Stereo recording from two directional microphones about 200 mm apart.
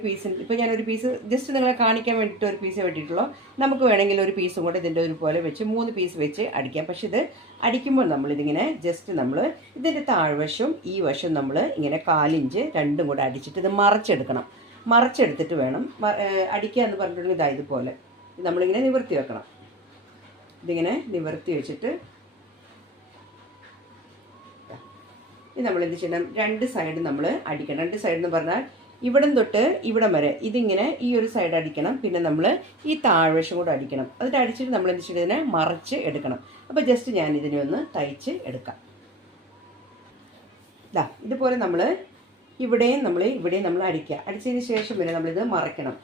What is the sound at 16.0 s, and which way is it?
Speech, 30° right (ahead or behind).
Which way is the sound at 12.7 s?
30° right (ahead or behind).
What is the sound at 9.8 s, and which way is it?
Speech, 30° right (ahead or behind).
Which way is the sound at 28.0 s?
25° right (ahead or behind).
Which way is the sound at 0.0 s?
30° right (ahead or behind).